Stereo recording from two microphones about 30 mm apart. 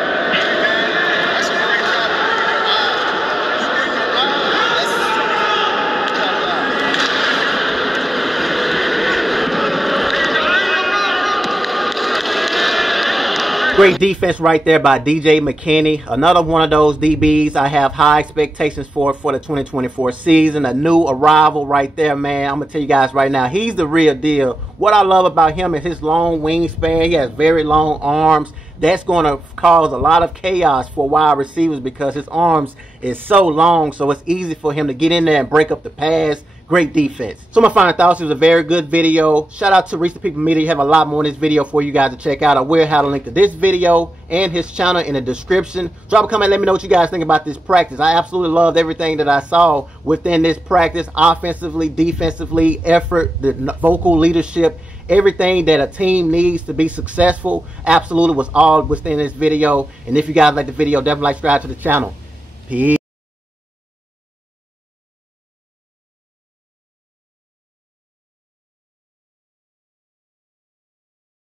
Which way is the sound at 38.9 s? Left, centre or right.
Right.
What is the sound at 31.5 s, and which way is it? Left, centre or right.
Speech, right.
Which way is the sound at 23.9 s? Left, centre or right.
Right.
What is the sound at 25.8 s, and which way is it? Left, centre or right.
Speech, right.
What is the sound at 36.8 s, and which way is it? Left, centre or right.
Speech, right.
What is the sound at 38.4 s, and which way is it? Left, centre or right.
Speech, right.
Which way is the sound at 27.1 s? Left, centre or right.
Right.